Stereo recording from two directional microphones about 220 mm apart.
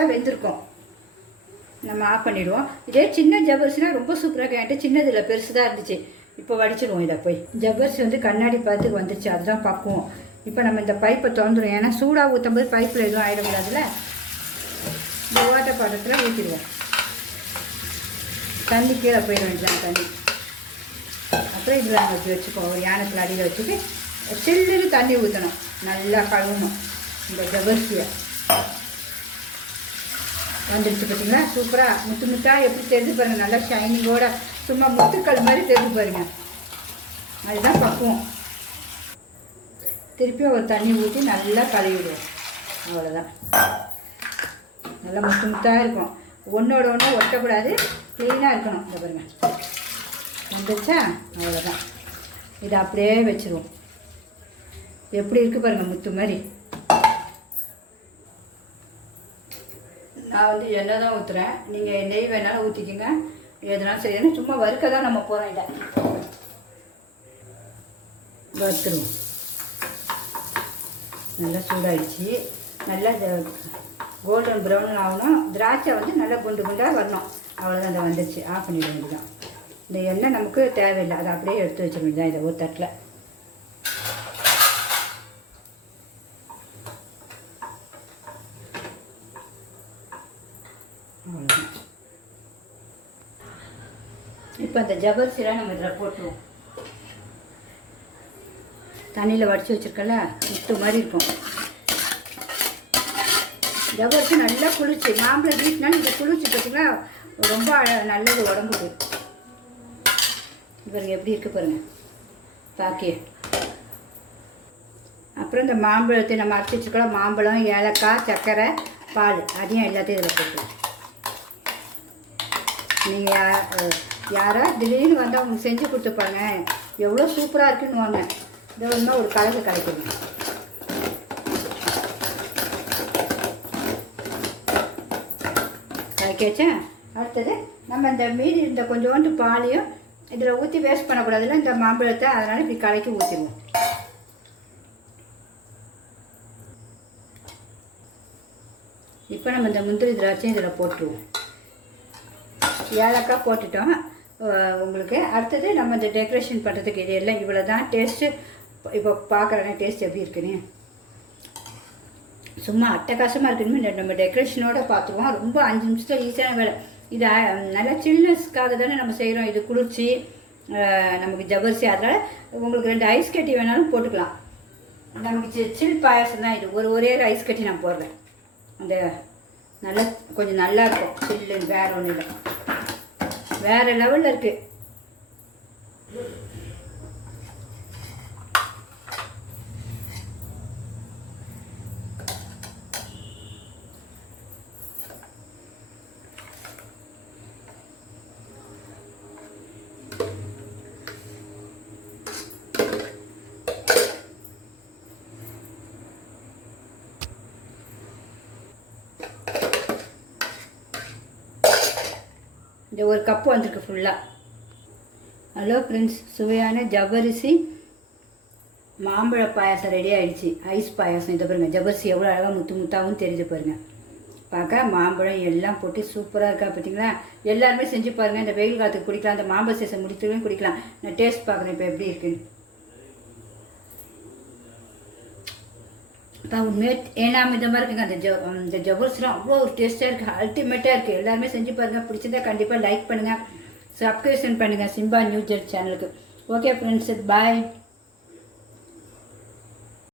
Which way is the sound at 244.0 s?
50° right (ahead or behind).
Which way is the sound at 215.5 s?
35° right (ahead or behind).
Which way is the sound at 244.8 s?
20° right (ahead or behind).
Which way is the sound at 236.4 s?
40° right (ahead or behind).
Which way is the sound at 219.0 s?
50° right (ahead or behind).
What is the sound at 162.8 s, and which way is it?
A woman's voice, 35° right (ahead or behind).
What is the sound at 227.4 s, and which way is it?
A woman's voice, 50° right (ahead or behind).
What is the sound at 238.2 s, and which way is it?
A woman's voice, 50° right (ahead or behind).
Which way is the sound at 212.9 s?
40° right (ahead or behind).